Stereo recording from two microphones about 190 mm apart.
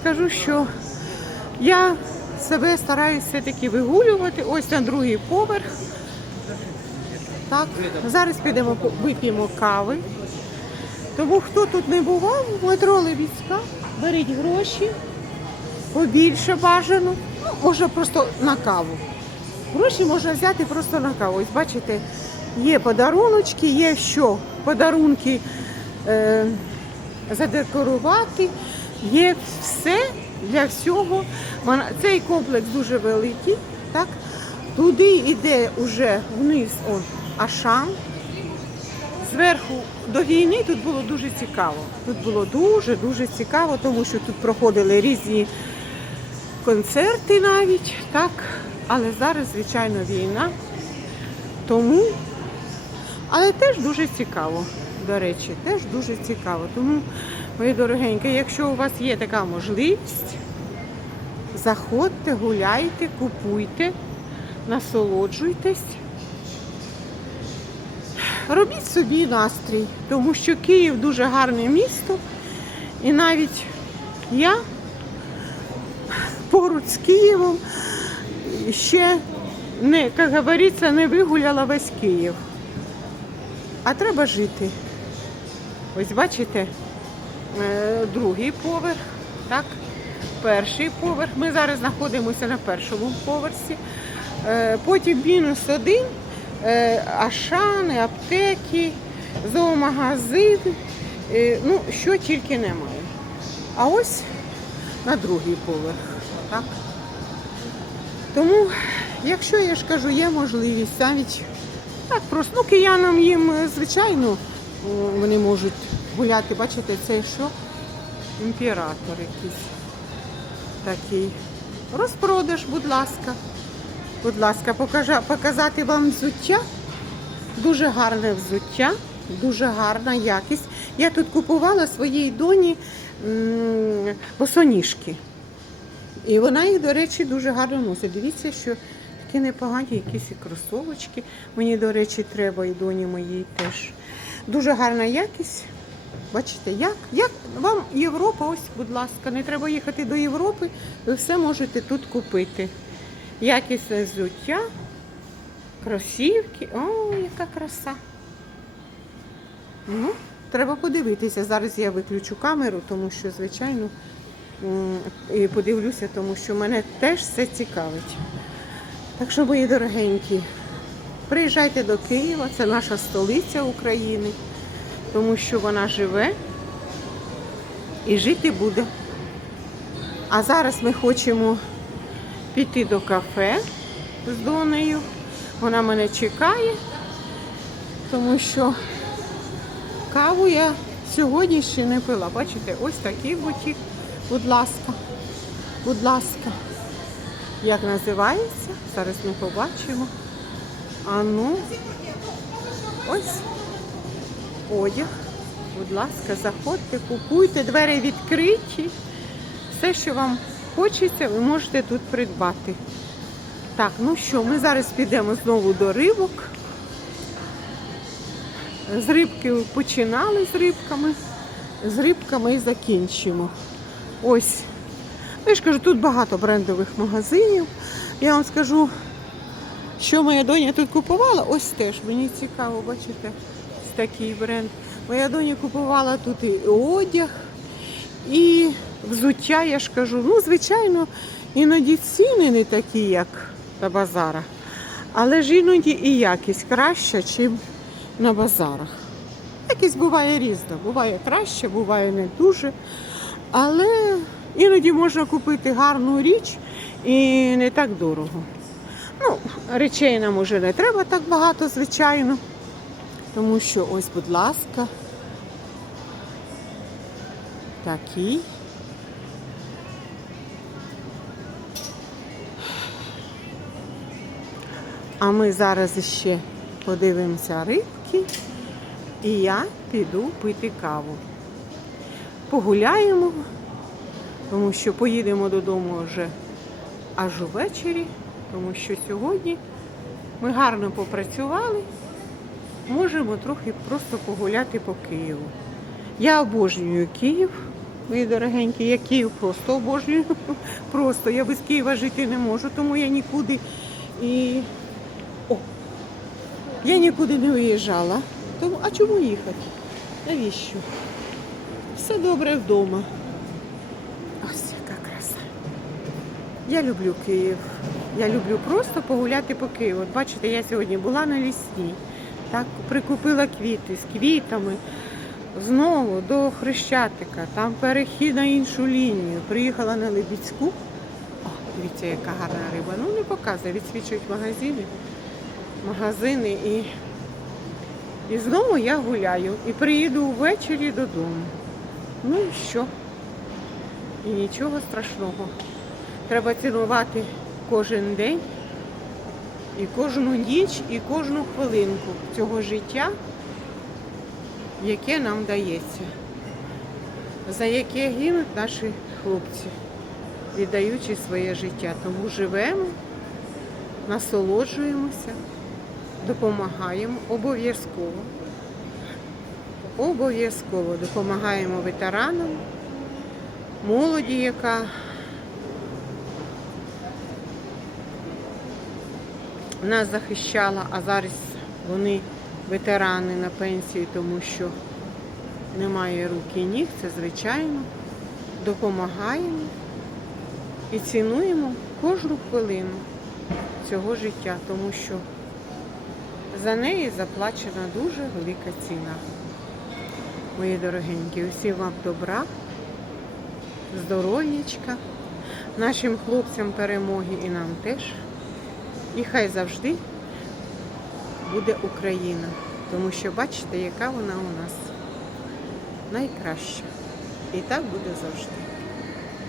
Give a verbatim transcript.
Скажу, що я себе стараюся все-таки вигулювати. Ось на другий поверх. Так, зараз підемо вип'ємо кави. Тому хто тут не бував, метро Левицька, беріть гроші, побільше бажано. Ну, можна просто на каву. Гроші можна взяти просто на каву. Ось бачите, є подаруночки, є що подарунки е, задекорувати. Є все для всього. Цей комплекс дуже великий. Так? Туди йде вже вниз он, Ашан. Зверху до війни тут було дуже цікаво. Тут було дуже-дуже цікаво, тому що тут проходили різні концерти навіть. Так? Але зараз, звичайно, війна. Тому, але теж дуже цікаво, до речі, теж дуже цікаво. Тому, мої дорогенькі, якщо у вас є така можливість, заходьте, гуляйте, купуйте, насолоджуйтесь. Робіть собі настрій, тому що Київ дуже гарне місто. І навіть я поруч з Києвом ще, не, як говориться, не вигуляла весь Київ. А треба жити. Ось бачите, другий поверх, так, перший поверх. Ми зараз знаходимося на першому поверсі. Потім мінус один, Ашани, аптеки, зоомагазин, ну, що тільки немає. А ось на другий поверх, так. Тому, якщо, я ж кажу, є можливість, навіть так просто, ну, киянам їм, звичайно, вони можуть гуляти. Бачите, це що? Імператор якийсь такий. Розпродаж, будь ласка. Будь ласка, покажа, показати вам взуття. Дуже гарне взуття, дуже гарна якість. Я тут купувала своїй доні м- босоніжки. І вона їх, до речі, дуже гарно носить. Дивіться, що такі непогані якісь кросовочки. Мені, до речі, треба, і доні моїй теж. Дуже гарна якість. Бачите, як? Як вам Європа, ось, будь ласка, не треба їхати до Європи, ви все можете тут купити. Якісне взуття, кросівки. О, яка краса. Ну, треба подивитися. Зараз я виключу камеру, тому що, звичайно, і подивлюся, тому що мене теж все цікавить. Так що, мої дорогенькі, приїжджайте до Києва, це наша столиця України, тому що вона живе і жити буде. А зараз ми хочемо піти до кафе з Донею. Вона мене чекає, тому що каву я сьогодні ще не пила. Бачите, ось такий бутік. Будь ласка, будь ласка. Як називається? Зараз ми побачимо. А ну, ось одяг. Будь ласка, заходьте, купуйте, двері відкриті. Все, що вам хочеться, ви можете тут придбати. Так, ну що, ми зараз підемо знову до рибок. З рибки починали з рибками, з рибками і закінчимо. Ось, я ж кажу, тут багато брендових магазинів. Я вам скажу, Що моя доня тут купувала? Ось теж, мені цікаво, бачите, такий бренд. Моя доня купувала тут і одяг, і взуття, я ж кажу. Ну, звичайно, іноді ціни не такі, як на базарах. Але ж іноді і якість краща, ніж на базарах. Якість буває різна. Буває краще, буває не дуже. Але іноді можна купити гарну річ і не так дорого. Ну, речей нам уже не треба так багато, звичайно. Тому що, ось, будь ласка, такий. А ми зараз ще подивимося рибки. І я піду пити каву. Погуляємо, тому що поїдемо додому вже аж увечері. Тому що сьогодні ми гарно попрацювали, можемо трохи просто погуляти по Києву. Я обожнюю Київ, мої дорогенькі, я Київ просто обожнюю. Просто, я без Києва жити не можу, тому я нікуди і... О! Я нікуди не виїжджала. Тому, а чому їхати? Навіщо? Все добре вдома. Ось яка краса. Я люблю Київ. Я люблю просто погуляти по Києву. От бачите, я сьогодні була на Лісній, так, прикупила квіти з квітами, знову до Хрещатика, там перехід на іншу лінію. Приїхала на Лебідську. О, дивіться, яка гарна риба. Ну, не показує, відсвічують магазини, магазини і... І знову я гуляю. І приїду ввечері додому. Ну і що? І нічого страшного. Треба цінувати кожен день, і кожну ніч, і кожну хвилинку цього життя, яке нам дається, за яке гинуть наші хлопці, віддаючи своє життя. Тому живемо, насолоджуємося, допомагаємо обов'язково. Обов'язково допомагаємо ветеранам, молоді, яка нас захищала, а зараз вони ветерани на пенсії, тому що немає рук і ніг, це звичайно. Допомагаємо і цінуємо кожну хвилину цього життя, тому що за неї заплачена дуже велика ціна. Мої дорогенькі, усім вам добра, здоров'ячка, нашим хлопцям перемоги і нам теж. І хай завжди буде Україна, тому що бачите, яка вона у нас найкраща. І так буде завжди.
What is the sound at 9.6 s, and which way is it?
Speech, 10° left (ahead or behind).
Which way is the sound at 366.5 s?
Centre (ahead or behind).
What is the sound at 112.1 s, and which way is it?
Speech, 10° left (ahead or behind).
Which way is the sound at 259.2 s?
5° left (ahead or behind).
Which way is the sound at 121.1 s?
15° left (ahead or behind).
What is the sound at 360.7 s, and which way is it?
Speech, 5° left (ahead or behind).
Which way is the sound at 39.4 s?
5° left (ahead or behind).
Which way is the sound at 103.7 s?
15° left (ahead or behind).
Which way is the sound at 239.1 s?
10° left (ahead or behind).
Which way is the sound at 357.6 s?
Centre (ahead or behind).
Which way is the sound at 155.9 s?
5° left (ahead or behind).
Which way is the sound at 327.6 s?
10° left (ahead or behind).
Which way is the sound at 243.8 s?
5° left (ahead or behind).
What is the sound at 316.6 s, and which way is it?
Speech, 15° left (ahead or behind).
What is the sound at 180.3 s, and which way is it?
Speech, 15° left (ahead or behind).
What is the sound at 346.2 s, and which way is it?
Speech, 5° left (ahead or behind).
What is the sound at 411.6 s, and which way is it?
Speech, centre (ahead or behind).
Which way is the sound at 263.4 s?
25° left (ahead or behind).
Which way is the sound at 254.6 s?
10° left (ahead or behind).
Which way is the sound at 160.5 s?
20° left (ahead or behind).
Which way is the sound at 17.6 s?
25° left (ahead or behind).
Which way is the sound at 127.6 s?
25° left (ahead or behind).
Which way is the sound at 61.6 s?
15° left (ahead or behind).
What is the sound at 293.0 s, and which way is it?
Speech, 10° left (ahead or behind).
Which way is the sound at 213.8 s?
10° left (ahead or behind).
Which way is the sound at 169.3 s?
15° left (ahead or behind).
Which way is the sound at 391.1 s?
5° left (ahead or behind).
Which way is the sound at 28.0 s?
25° left (ahead or behind).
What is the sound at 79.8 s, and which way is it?
Speech, 5° left (ahead or behind).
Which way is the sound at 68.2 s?
10° left (ahead or behind).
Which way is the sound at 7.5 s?
25° left (ahead or behind).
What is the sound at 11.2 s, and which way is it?
Speech, 15° left (ahead or behind).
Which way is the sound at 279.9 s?
10° left (ahead or behind).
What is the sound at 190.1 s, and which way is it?
A woman's voice, 30° left (ahead or behind).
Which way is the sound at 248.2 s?
30° left (ahead or behind).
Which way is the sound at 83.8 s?
15° left (ahead or behind).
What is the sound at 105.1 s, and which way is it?
Speech, 15° left (ahead or behind).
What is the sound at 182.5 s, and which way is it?
Speech, 5° left (ahead or behind).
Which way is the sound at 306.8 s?
15° left (ahead or behind).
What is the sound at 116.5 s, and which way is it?
A woman's voice, 20° left (ahead or behind).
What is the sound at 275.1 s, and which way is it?
A woman's voice, 10° left (ahead or behind).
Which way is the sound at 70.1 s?
10° left (ahead or behind).